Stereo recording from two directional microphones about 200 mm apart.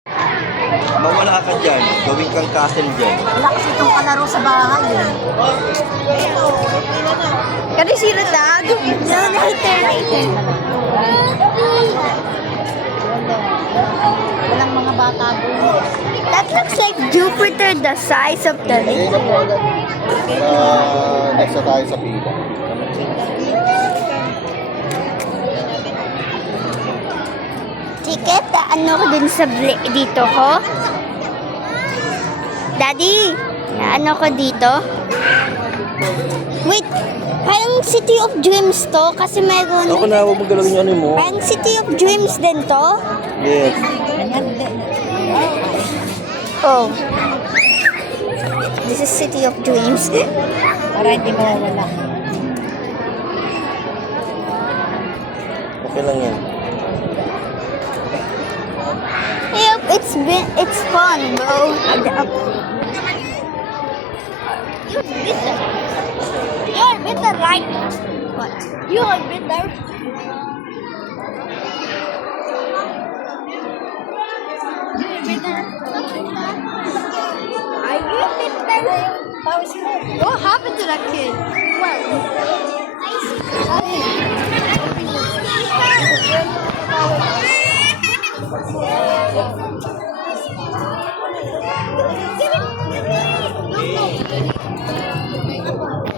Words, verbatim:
Mawala ka dyan, gawin kang castle dyan. Wala kasi itong kalaro sa bahay eh. Kasi sila na, gawin na, na-alternated. Walang mga bata doon. That looks like Jupiter the size of the lake. Uh, next na tayo sa pila. Ticket, ano ko dun sa dito ko? Daddy, ano ko dito? Wait, parang City of Dreams to kasi mayroon... Ako na, huwag magalawin yung ano mo. Parang City of Dreams din to? Yes. Oh. This is City of Dreams. Para hindi mawawala. Okay lang yan. Yep, it's been, it's fun, bro. You're bitter, right? What? You're bitter. You're bitter. Are you bitter? What happened to that kid? What?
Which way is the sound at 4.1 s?
15° right (ahead or behind).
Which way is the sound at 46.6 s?
15° right (ahead or behind).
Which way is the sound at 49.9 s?
10° right (ahead or behind).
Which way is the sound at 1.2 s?
40° left (ahead or behind).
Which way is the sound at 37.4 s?
25° right (ahead or behind).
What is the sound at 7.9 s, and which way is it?
A woman's voice, 40° left (ahead or behind).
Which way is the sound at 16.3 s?
20° left (ahead or behind).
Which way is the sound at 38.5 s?
30° right (ahead or behind).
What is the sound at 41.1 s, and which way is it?
Speech, 30° right (ahead or behind).